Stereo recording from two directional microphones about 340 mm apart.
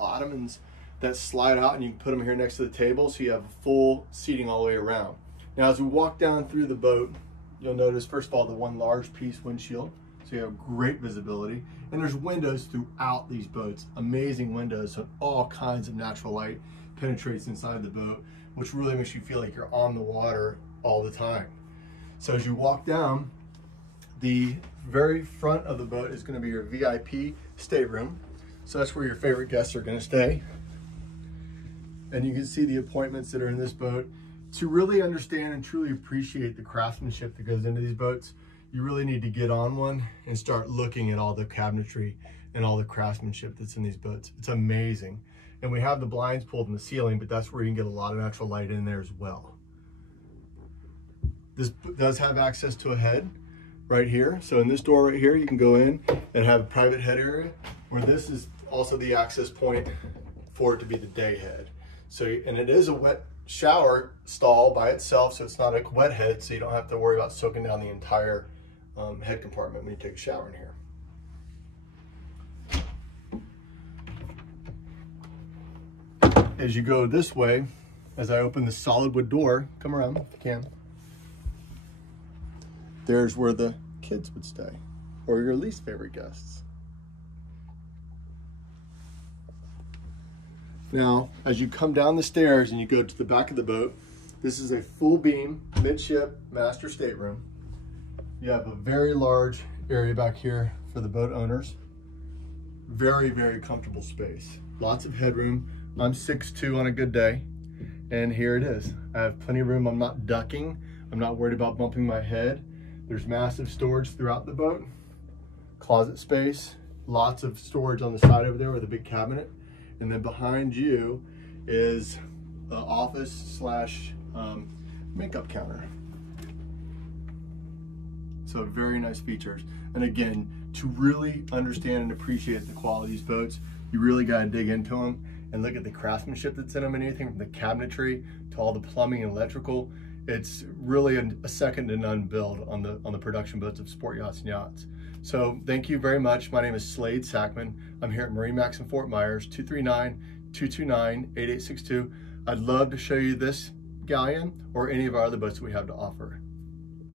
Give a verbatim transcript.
ottomans that slide out, and you can put them here next to the table, so you have full seating all the way around. Now, as we walk down through the boat, you'll notice, first of all, the one large piece windshield, so you have great visibility. And there's windows throughout these boats, amazing windows, so all kinds of natural light penetrates inside the boat, which really makes you feel like you're on the water all the time. So as you walk down, the very front of the boat is going to be your V I P stateroom. So that's where your favorite guests are going to stay. And you can see the appointments that are in this boat. To really understand and truly appreciate the craftsmanship that goes into these boats, you really need to get on one and start looking at all the cabinetry and all the craftsmanship that's in these boats. It's amazing. And we have the blinds pulled in the ceiling, but that's where you can get a lot of natural light in there as well. This does have access to a head right here. So in this door right here, you can go in and have a private head area, where this is also the access point for it to be the day head. So, and it is a wet shower stall by itself, so it's not a wet head, so you don't have to worry about soaking down the entire um, head compartment when you take a shower in here. As you go this way, as I open the solid wood door, come around if you can, there's where the kids would stay, or your least favorite guests. Now, as you come down the stairs and you go to the back of the boat, this is a full beam midship master stateroom. You have a very large area back here for the boat owners. Very, very comfortable space. Lots of headroom. I'm six two on a good day, and here it is. I have plenty of room. I'm not ducking. I'm not worried about bumping my head. There's massive storage throughout the boat. Closet space. Lots of storage on the side over there with a big cabinet. And then behind you is the office slash um, makeup counter. So very nice features. And again, to really understand and appreciate the quality of these boats, you really got to dig into them and look at the craftsmanship that's in them, and anything from the cabinetry to all the plumbing and electrical. It's really a, a second to none build on the on the production boats of Sport Yachts and Yachts. So thank you very much. My name is Slade Sackman. I'm here at MarineMax in Fort Myers, two three nine, two two nine, eight eight six two. I'd love to show you this galleon or any of our other boats that we have to offer.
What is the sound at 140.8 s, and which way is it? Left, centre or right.
Speech, centre.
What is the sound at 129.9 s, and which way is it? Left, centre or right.
Speech, centre.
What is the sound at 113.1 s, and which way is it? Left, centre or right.
Speech, centre.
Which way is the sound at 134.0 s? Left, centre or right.
Centre.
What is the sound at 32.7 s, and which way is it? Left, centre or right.
Speech, centre.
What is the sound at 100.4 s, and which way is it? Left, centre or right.
Speech, centre.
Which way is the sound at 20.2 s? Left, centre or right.
Left.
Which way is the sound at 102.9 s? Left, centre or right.
Centre.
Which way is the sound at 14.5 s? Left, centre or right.
Centre.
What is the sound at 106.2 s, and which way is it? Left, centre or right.
Speech, centre.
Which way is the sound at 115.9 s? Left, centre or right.
Centre.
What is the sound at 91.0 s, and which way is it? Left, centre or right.
Speech, right.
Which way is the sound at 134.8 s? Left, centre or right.
Centre.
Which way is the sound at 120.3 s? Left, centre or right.
Left.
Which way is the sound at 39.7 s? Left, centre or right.
Centre.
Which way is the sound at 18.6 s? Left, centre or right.
Centre.